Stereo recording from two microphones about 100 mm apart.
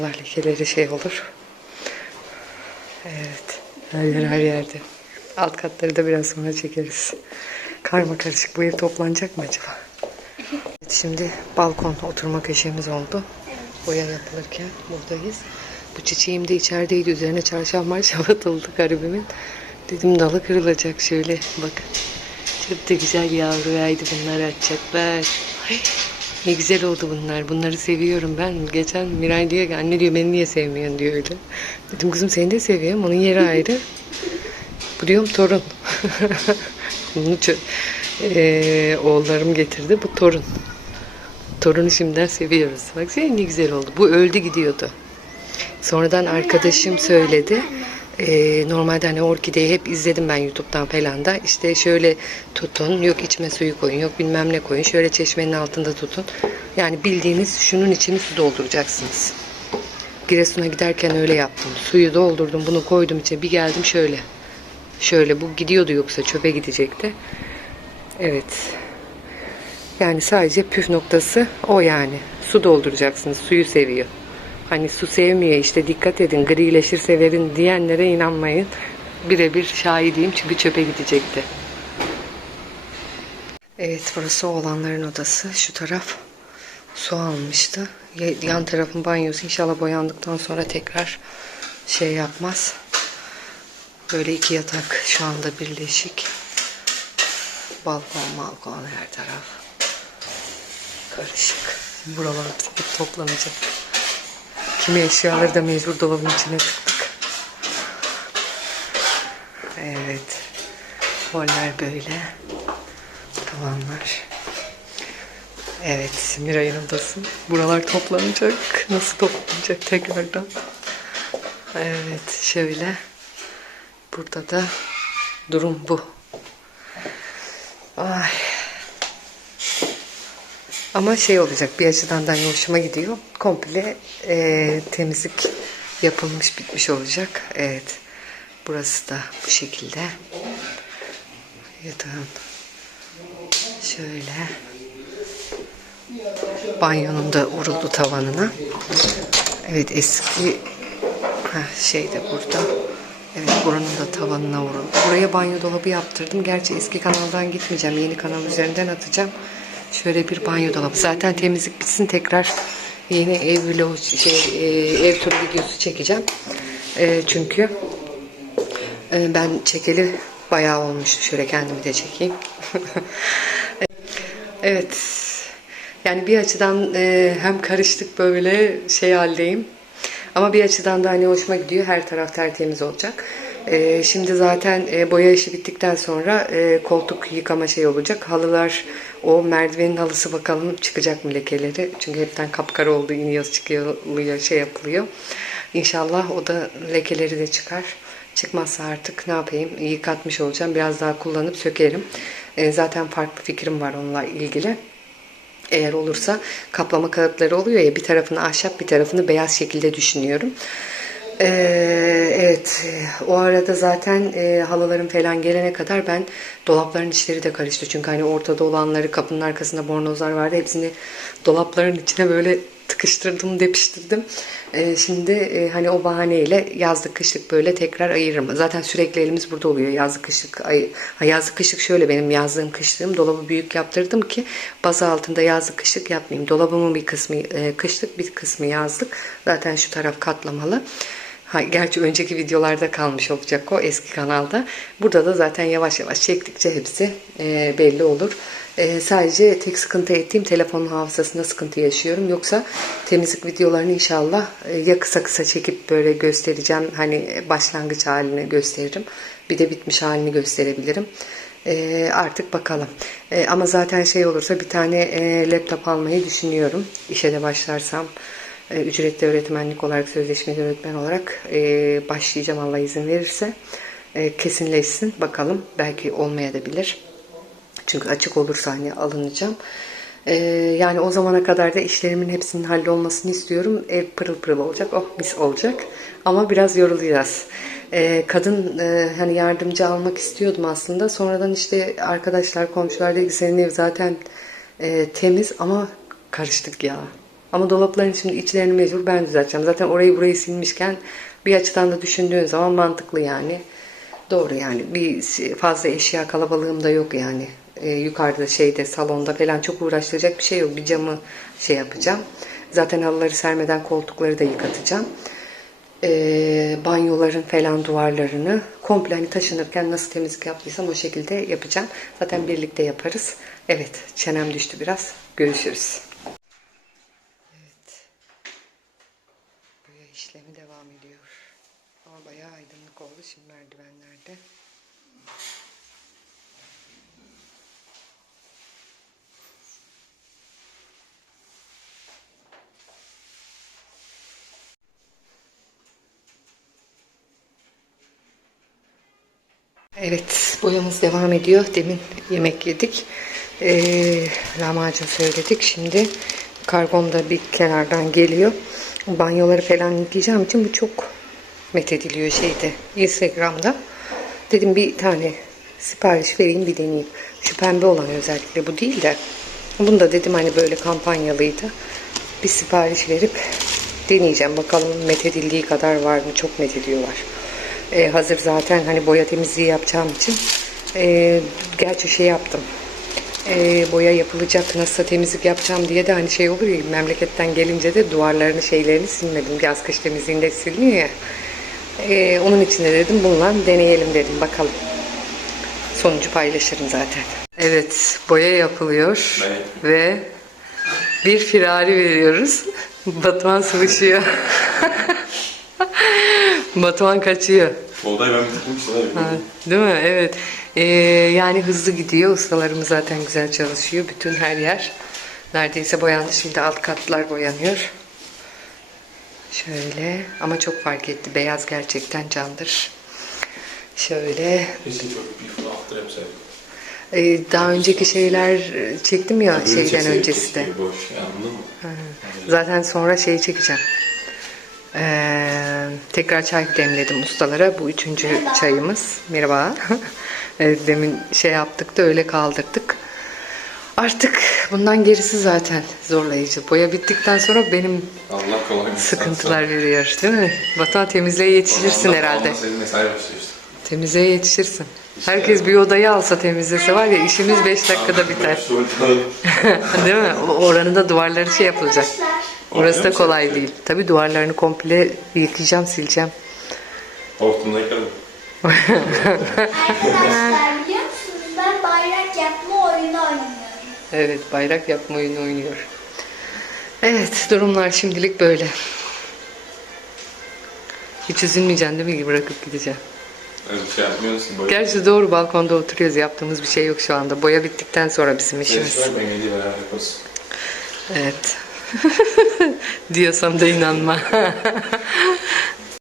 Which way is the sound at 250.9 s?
40° left (ahead or behind).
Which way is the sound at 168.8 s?
60° left (ahead or behind).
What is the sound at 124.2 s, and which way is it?
Speech, 30° left (ahead or behind).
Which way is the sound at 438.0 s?
20° left (ahead or behind).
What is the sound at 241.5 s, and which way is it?
Speech, 15° left (ahead or behind).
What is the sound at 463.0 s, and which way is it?
Speech, 30° left (ahead or behind).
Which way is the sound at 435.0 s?
15° left (ahead or behind).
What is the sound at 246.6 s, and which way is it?
Speech, 40° left (ahead or behind).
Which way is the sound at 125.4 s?
65° left (ahead or behind).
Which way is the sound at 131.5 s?
30° left (ahead or behind).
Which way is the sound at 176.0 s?
5° left (ahead or behind).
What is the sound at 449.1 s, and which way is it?
Speech, 20° left (ahead or behind).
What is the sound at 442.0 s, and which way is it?
Speech, centre (ahead or behind).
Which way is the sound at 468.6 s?
25° left (ahead or behind).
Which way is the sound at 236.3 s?
15° left (ahead or behind).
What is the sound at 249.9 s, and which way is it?
Speech, 20° left (ahead or behind).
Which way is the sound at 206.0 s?
5° left (ahead or behind).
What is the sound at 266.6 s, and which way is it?
Speech, 10° left (ahead or behind).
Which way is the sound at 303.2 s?
35° left (ahead or behind).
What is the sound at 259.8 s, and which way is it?
Speech, 40° left (ahead or behind).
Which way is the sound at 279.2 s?
50° left (ahead or behind).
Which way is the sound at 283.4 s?
35° left (ahead or behind).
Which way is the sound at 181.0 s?
25° left (ahead or behind).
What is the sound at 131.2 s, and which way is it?
Speech, 15° left (ahead or behind).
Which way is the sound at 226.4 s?
5° left (ahead or behind).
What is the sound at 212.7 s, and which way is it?
Speech, 30° left (ahead or behind).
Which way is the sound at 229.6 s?
20° left (ahead or behind).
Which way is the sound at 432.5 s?
25° left (ahead or behind).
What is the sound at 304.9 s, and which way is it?
Speech, 20° left (ahead or behind).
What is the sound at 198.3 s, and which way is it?
Speech, 10° left (ahead or behind).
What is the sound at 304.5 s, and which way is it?
Speech, 30° left (ahead or behind).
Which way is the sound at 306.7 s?
40° left (ahead or behind).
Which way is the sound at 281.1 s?
20° left (ahead or behind).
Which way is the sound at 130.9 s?
5° right (ahead or behind).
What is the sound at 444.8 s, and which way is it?
A woman's voice, 40° left (ahead or behind).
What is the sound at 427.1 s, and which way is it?
Speech, 10° left (ahead or behind).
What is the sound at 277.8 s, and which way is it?
Speech, 25° left (ahead or behind).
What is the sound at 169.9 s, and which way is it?
Speech, 25° left (ahead or behind).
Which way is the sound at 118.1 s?
15° right (ahead or behind).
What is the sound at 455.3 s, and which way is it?
Speech, 25° left (ahead or behind).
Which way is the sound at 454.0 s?
60° left (ahead or behind).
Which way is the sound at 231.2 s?
15° left (ahead or behind).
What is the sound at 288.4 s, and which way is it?
Speech, 30° left (ahead or behind).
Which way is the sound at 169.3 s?
40° left (ahead or behind).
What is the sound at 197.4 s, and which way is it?
Speech, 20° left (ahead or behind).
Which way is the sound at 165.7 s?
65° left (ahead or behind).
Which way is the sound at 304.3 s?
50° left (ahead or behind).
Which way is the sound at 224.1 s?
30° left (ahead or behind).